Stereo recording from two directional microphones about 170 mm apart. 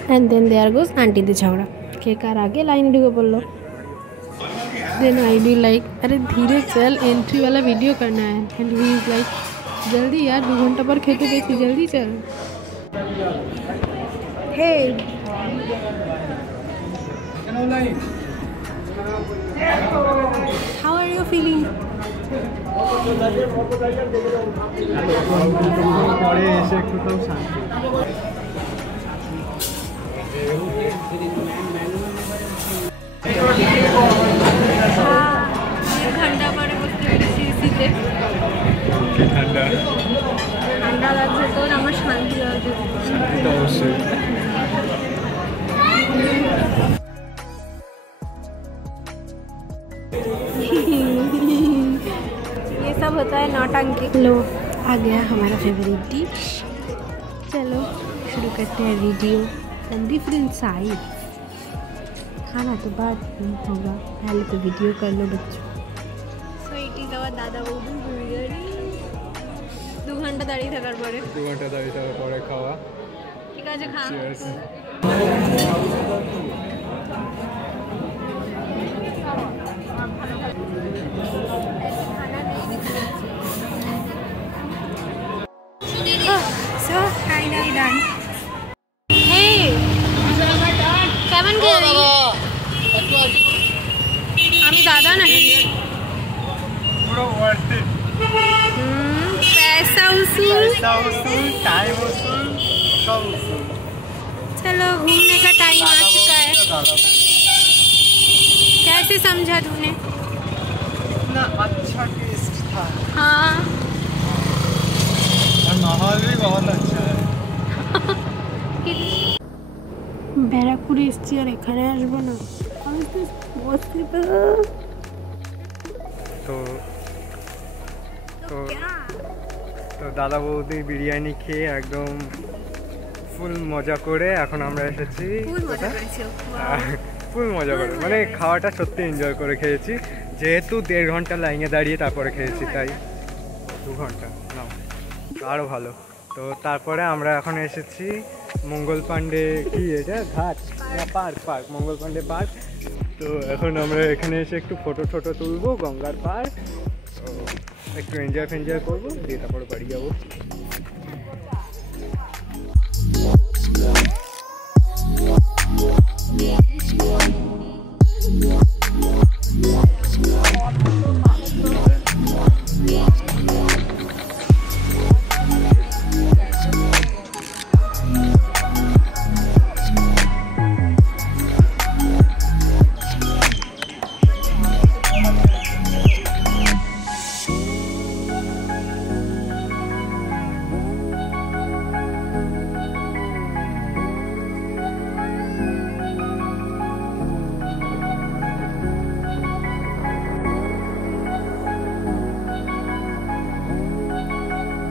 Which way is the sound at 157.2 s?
Centre (ahead or behind).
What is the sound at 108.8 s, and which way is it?
Speech, 10° left (ahead or behind).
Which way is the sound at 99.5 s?
Centre (ahead or behind).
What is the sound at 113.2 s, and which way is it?
Speech, 10° left (ahead or behind).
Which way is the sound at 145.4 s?
5° left (ahead or behind).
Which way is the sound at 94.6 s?
Centre (ahead or behind).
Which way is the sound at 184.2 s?
Centre (ahead or behind).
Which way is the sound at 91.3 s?
5° right (ahead or behind).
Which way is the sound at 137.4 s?
5° left (ahead or behind).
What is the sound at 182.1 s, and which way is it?
Music, centre (ahead or behind).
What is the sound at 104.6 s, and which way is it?
Speech, 10° left (ahead or behind).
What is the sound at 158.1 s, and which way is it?
Speech, centre (ahead or behind).